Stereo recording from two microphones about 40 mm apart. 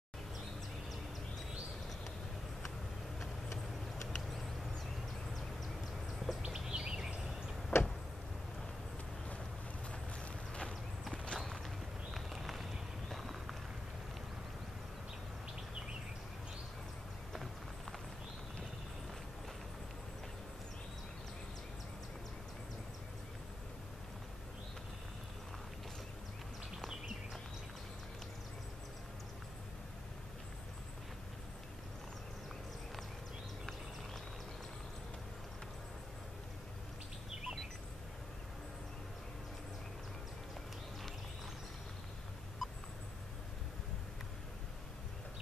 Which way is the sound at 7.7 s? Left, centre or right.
Left.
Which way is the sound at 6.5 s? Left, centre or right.
Centre.